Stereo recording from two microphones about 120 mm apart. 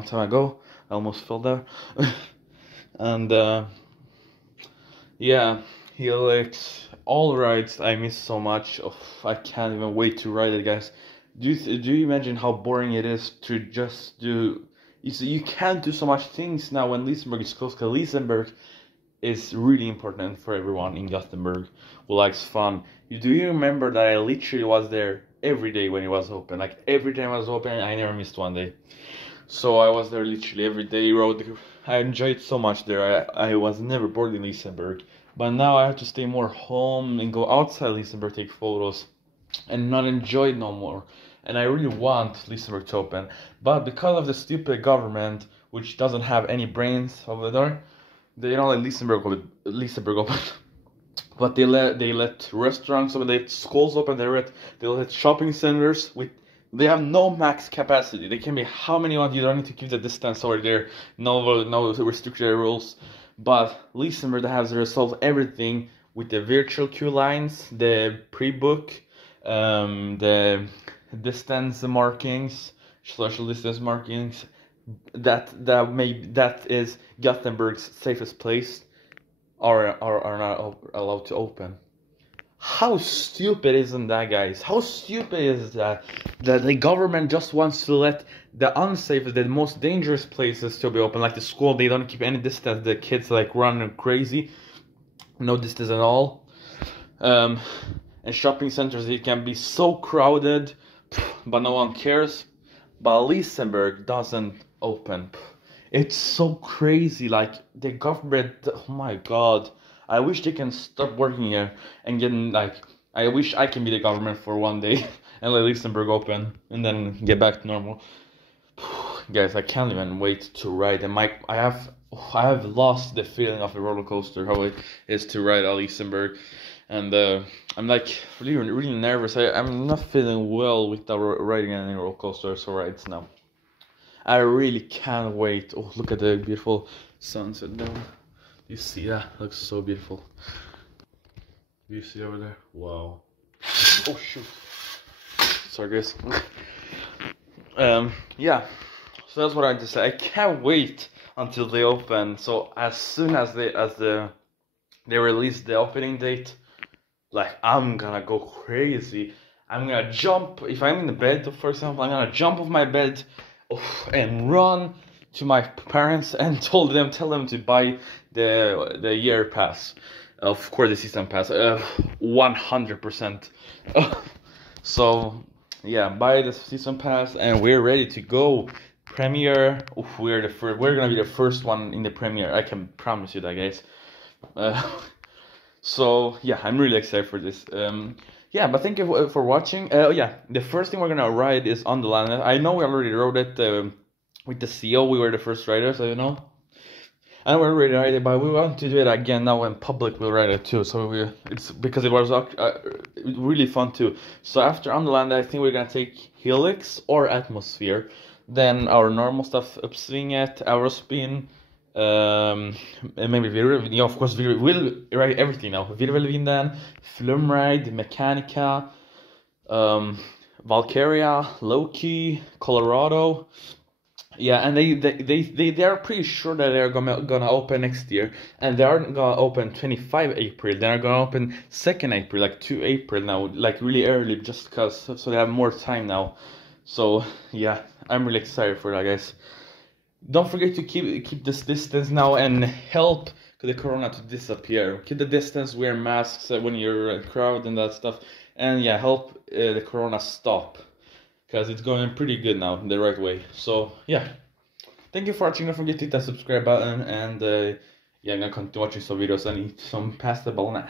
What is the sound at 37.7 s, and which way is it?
Speech, 25° right (ahead or behind).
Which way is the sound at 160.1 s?
40° right (ahead or behind).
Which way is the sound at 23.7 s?
20° right (ahead or behind).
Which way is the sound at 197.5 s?
30° right (ahead or behind).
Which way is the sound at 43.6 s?
45° right (ahead or behind).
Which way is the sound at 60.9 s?
50° right (ahead or behind).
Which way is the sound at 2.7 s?
70° right (ahead or behind).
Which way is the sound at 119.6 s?
40° right (ahead or behind).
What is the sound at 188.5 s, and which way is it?
Speech, 25° right (ahead or behind).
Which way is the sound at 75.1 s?
25° right (ahead or behind).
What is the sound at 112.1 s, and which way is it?
Speech, 40° right (ahead or behind).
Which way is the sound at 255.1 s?
30° right (ahead or behind).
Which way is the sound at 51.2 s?
30° right (ahead or behind).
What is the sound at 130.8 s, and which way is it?
Speech, 45° right (ahead or behind).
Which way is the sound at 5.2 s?
40° right (ahead or behind).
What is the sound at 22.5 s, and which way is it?
Speech, 20° right (ahead or behind).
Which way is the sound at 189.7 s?
25° right (ahead or behind).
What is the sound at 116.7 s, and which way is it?
Speech, 75° right (ahead or behind).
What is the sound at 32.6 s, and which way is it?
Speech, 30° right (ahead or behind).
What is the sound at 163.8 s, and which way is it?
Speech, 65° right (ahead or behind).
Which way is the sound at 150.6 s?
60° right (ahead or behind).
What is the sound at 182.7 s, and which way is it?
Speech, 15° right (ahead or behind).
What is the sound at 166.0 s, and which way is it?
Speech, 30° right (ahead or behind).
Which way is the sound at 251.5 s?
50° right (ahead or behind).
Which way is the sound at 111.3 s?
25° right (ahead or behind).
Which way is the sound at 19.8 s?
15° right (ahead or behind).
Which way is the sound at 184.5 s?
35° right (ahead or behind).